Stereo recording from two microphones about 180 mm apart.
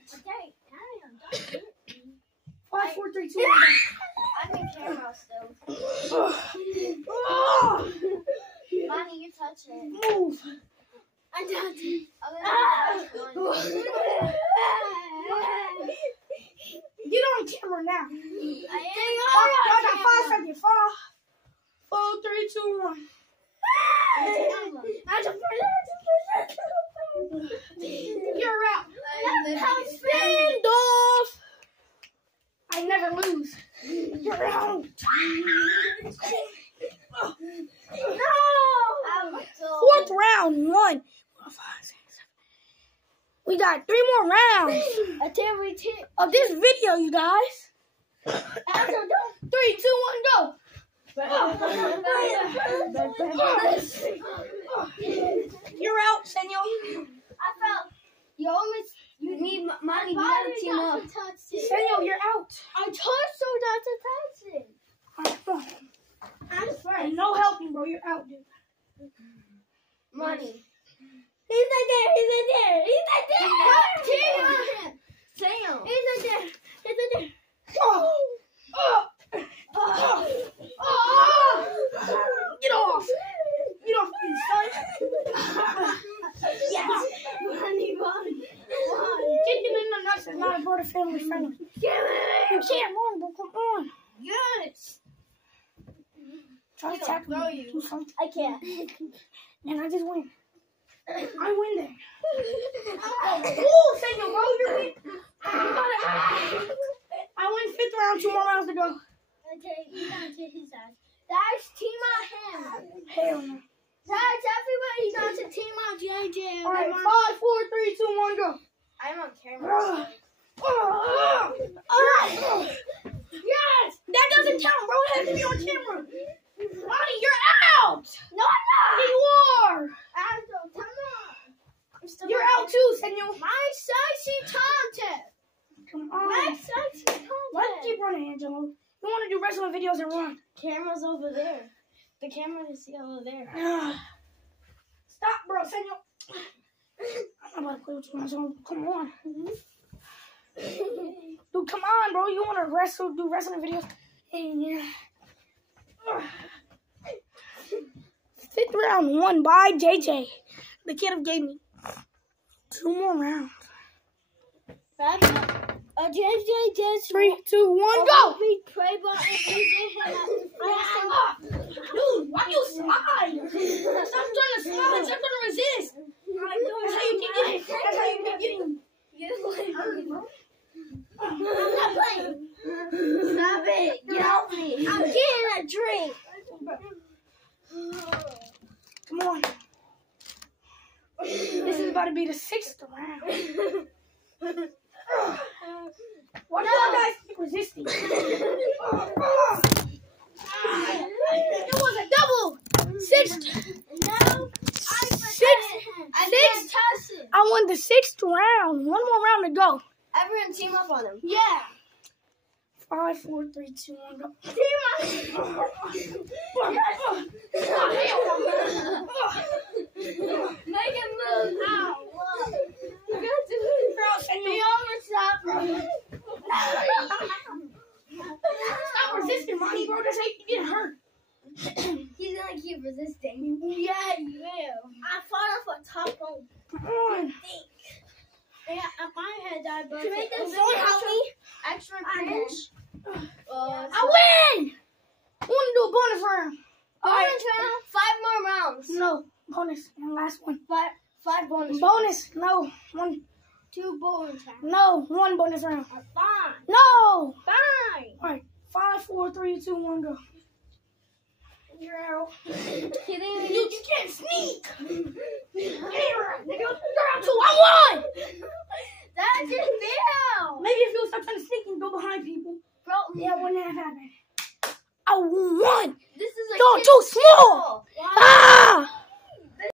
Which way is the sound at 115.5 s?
20° left (ahead or behind).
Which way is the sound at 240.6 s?
45° right (ahead or behind).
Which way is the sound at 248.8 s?
10° left (ahead or behind).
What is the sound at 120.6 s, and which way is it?
Dog, 15° right (ahead or behind).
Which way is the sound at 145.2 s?
10° left (ahead or behind).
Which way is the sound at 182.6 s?
60° right (ahead or behind).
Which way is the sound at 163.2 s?
10° left (ahead or behind).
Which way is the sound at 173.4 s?
35° right (ahead or behind).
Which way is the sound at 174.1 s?
30° left (ahead or behind).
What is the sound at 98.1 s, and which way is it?
A woman's voice, 25° right (ahead or behind).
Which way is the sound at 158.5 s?
10° left (ahead or behind).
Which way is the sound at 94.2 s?
55° right (ahead or behind).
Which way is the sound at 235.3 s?
10° left (ahead or behind).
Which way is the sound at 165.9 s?
35° right (ahead or behind).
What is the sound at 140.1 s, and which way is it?
Speech, 40° right (ahead or behind).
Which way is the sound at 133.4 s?
20° right (ahead or behind).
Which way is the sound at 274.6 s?
10° left (ahead or behind).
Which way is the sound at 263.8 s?
30° left (ahead or behind).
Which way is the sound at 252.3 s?
15° left (ahead or behind).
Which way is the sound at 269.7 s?
15° right (ahead or behind).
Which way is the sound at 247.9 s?
5° right (ahead or behind).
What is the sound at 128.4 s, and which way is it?
A child's voice, 25° right (ahead or behind).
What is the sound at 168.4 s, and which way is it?
A woman's voice, 45° right (ahead or behind).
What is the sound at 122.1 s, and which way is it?
A child's voice, 25° right (ahead or behind).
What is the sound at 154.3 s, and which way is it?
A woman's voice, 40° right (ahead or behind).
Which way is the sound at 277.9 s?
5° left (ahead or behind).